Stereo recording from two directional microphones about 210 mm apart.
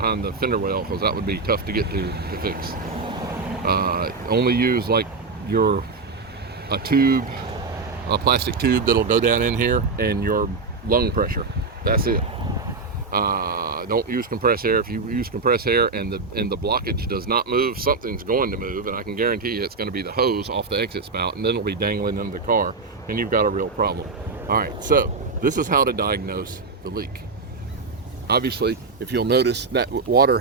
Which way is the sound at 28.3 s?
50° right (ahead or behind).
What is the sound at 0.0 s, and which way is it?
Speech, 50° right (ahead or behind).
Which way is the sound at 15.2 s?
45° right (ahead or behind).